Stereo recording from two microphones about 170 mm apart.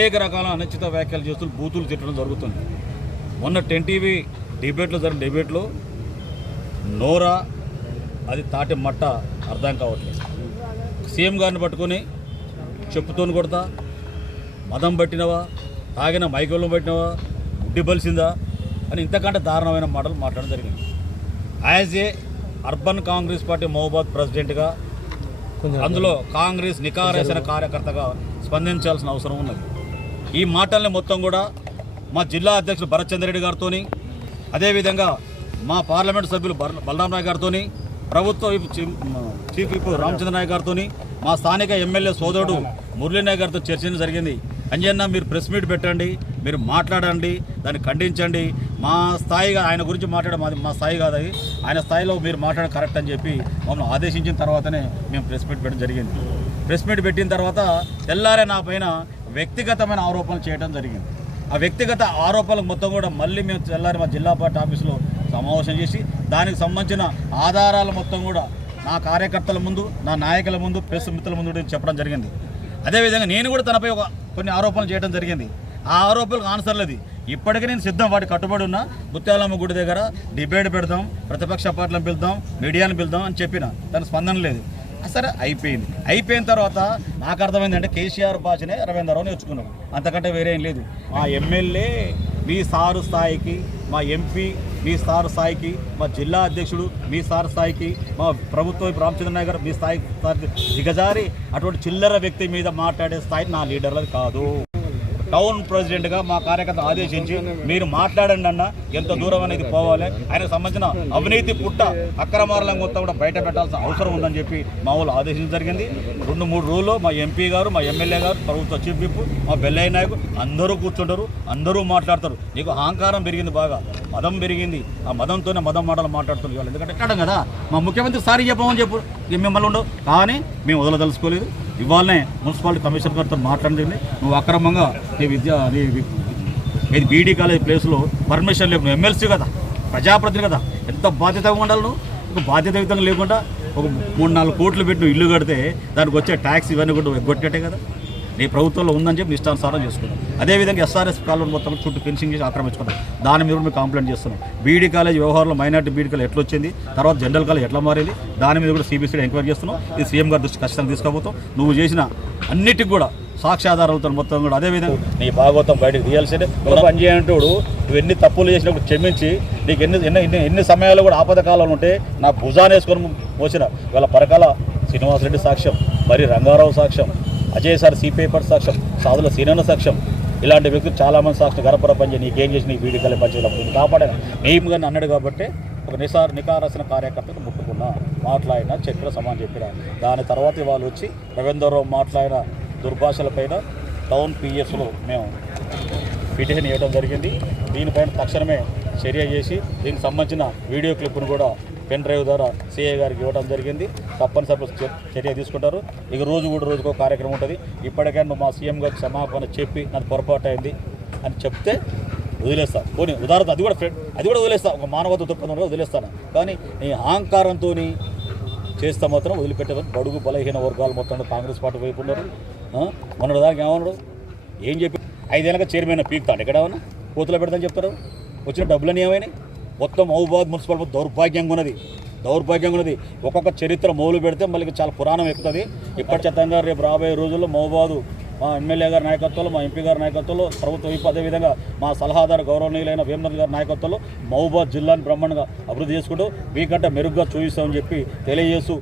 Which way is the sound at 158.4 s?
5° right (ahead or behind).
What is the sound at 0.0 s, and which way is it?
Speech, 5° left (ahead or behind).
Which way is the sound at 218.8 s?
Centre (ahead or behind).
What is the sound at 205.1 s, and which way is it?
A man's voice, centre (ahead or behind).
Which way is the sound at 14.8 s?
5° left (ahead or behind).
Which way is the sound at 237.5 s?
Centre (ahead or behind).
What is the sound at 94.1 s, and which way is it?
A man's voice, centre (ahead or behind).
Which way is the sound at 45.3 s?
Centre (ahead or behind).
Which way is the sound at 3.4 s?
5° left (ahead or behind).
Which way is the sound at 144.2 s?
5° left (ahead or behind).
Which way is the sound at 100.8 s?
5° left (ahead or behind).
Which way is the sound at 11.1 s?
Centre (ahead or behind).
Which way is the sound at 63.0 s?
5° left (ahead or behind).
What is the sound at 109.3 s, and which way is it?
A man's voice, centre (ahead or behind).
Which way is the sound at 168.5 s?
Centre (ahead or behind).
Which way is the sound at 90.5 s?
Centre (ahead or behind).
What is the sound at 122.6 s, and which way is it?
Speech, centre (ahead or behind).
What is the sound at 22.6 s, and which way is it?
Speech, 10° left (ahead or behind).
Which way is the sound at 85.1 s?
Centre (ahead or behind).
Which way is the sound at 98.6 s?
5° left (ahead or behind).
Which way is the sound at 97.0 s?
5° right (ahead or behind).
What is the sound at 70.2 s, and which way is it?
A man's voice, centre (ahead or behind).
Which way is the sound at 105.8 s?
Centre (ahead or behind).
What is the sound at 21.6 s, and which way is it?
A man's voice, 5° left (ahead or behind).